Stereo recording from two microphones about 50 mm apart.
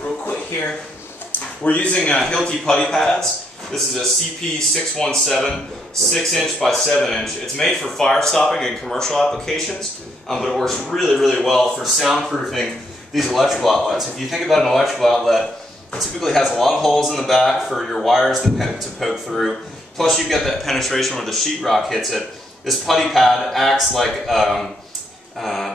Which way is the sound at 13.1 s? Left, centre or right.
Centre.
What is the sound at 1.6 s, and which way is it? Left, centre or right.
A man's voice, left.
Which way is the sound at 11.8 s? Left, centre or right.
Centre.